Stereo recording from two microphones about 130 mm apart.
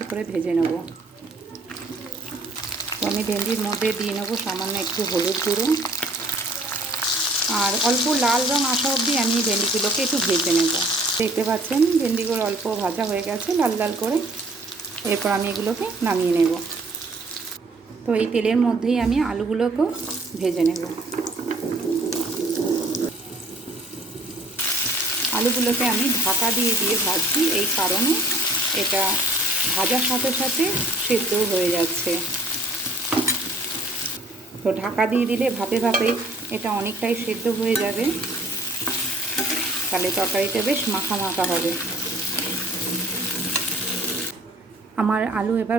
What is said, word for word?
করে ভেজে নেব। তো আমি ভেন্ডির মধ্যে দিয়ে নেবো সামান্য একটু হলুদ গুঁড়ো, আর অল্প লাল রঙ আসা অবধি আমি ভেন্ডিগুলোকে একটু ভেজে নেব। দেখতে পাচ্ছেন ভেন্ডিগুলো অল্প ভাজা হয়ে গেছে লাল লাল করে। এরপর আমি এগুলোকে নামিয়ে নেব। তো এই তেলের মধ্যেই আমি আলুগুলোকেও ভেজে নেব। আলুগুলোকে আমি ঢাকা দিয়ে দিয়ে ভাজছি, এই কারণে এটা ভাজার সাথে সাথে সেদ্ধ হয়ে যাচ্ছে। তো ঢাকা দিয়ে দিলে ভাপে ভাপে এটা অনেকটাই সেদ্ধ হয়ে যাবে, তাহলে তরকারিটা বেশ মাখা মাখা হবে। আমার আলু এবার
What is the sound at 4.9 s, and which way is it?
Speech, 30° left (ahead or behind).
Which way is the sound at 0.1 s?
10° right (ahead or behind).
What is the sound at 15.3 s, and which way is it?
Frying, 10° right (ahead or behind).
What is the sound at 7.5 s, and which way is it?
Frying, centre (ahead or behind).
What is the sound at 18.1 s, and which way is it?
Frying, 10° right (ahead or behind).